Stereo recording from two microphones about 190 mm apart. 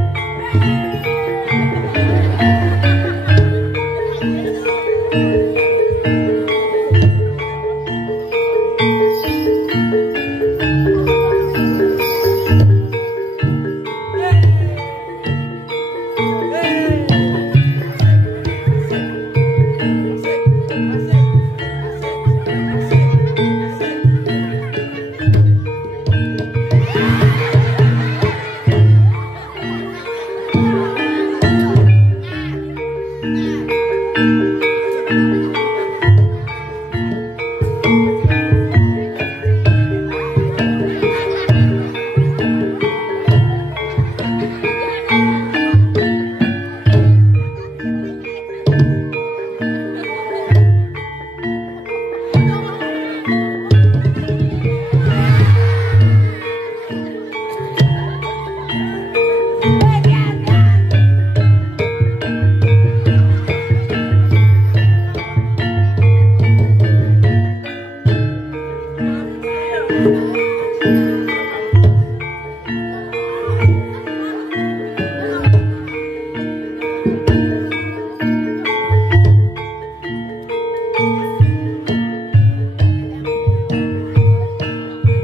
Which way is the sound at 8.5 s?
30° left (ahead or behind).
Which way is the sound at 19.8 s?
25° left (ahead or behind).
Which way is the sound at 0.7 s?
Centre (ahead or behind).